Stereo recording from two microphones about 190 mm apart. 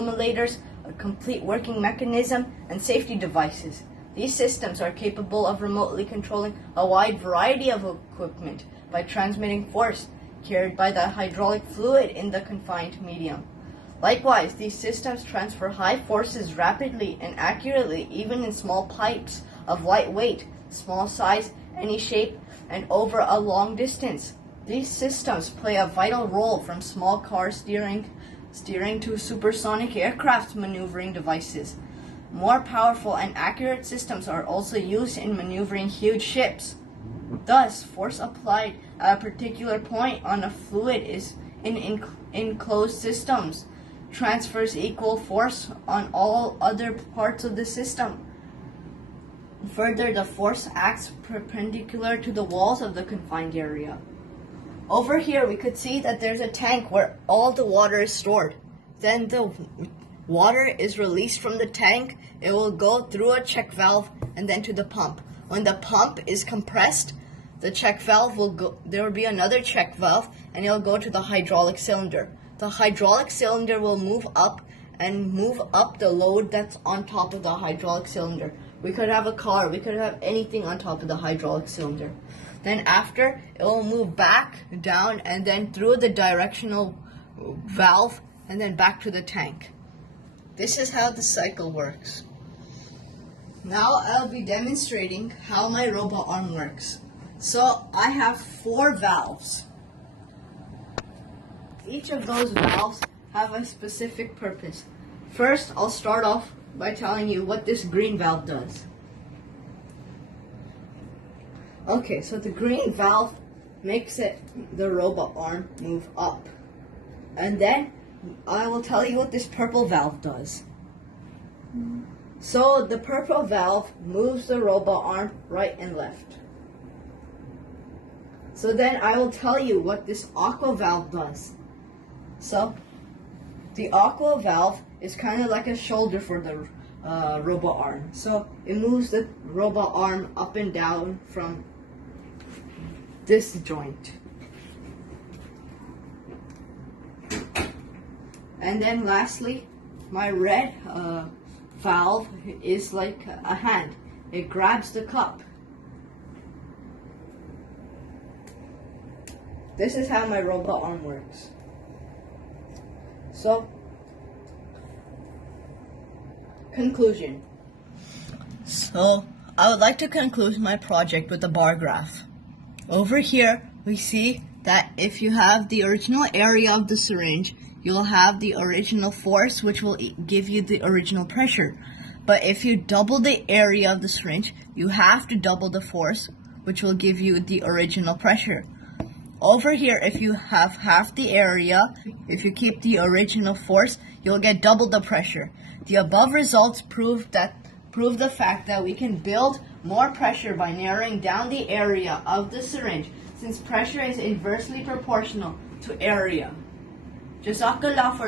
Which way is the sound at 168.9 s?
80° right.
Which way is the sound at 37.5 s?
Centre (ahead or behind).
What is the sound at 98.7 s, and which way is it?
A woman's voice, 45° left (ahead or behind).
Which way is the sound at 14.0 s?
10° left (ahead or behind).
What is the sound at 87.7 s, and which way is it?
A woman's voice, 55° right (ahead or behind).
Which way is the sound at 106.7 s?
10° right (ahead or behind).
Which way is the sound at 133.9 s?
45° right (ahead or behind).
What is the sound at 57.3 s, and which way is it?
A man's voice, 45° right (ahead or behind).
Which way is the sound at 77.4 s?
25° right (ahead or behind).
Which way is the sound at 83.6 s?
55° right (ahead or behind).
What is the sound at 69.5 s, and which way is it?
A woman's voice, 60° right (ahead or behind).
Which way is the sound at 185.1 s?
65° right (ahead or behind).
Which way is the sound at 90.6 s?
70° left (ahead or behind).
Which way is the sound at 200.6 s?
10° left (ahead or behind).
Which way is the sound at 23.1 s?
5° left (ahead or behind).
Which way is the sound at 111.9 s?
50° right (ahead or behind).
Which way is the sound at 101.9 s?
15° right (ahead or behind).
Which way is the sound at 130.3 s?
35° right (ahead or behind).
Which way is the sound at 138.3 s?
65° right (ahead or behind).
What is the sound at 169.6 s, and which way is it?
A woman's voice, 70° right (ahead or behind).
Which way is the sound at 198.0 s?
45° right (ahead or behind).